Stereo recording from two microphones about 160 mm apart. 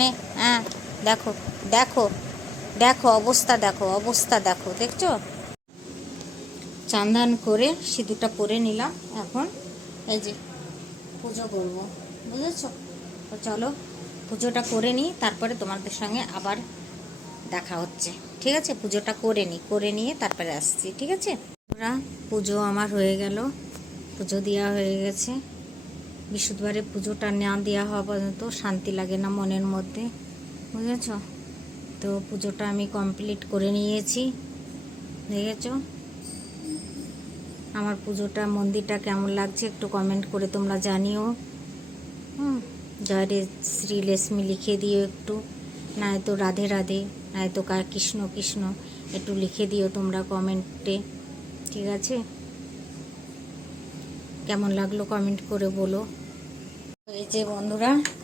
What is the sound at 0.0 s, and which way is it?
A woman's voice, centre (ahead or behind).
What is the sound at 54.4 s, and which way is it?
A woman's voice, centre (ahead or behind).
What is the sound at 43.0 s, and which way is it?
A woman's voice, 5° right (ahead or behind).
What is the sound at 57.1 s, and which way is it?
A woman's voice, 5° left (ahead or behind).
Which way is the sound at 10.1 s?
20° left (ahead or behind).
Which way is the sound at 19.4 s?
Centre (ahead or behind).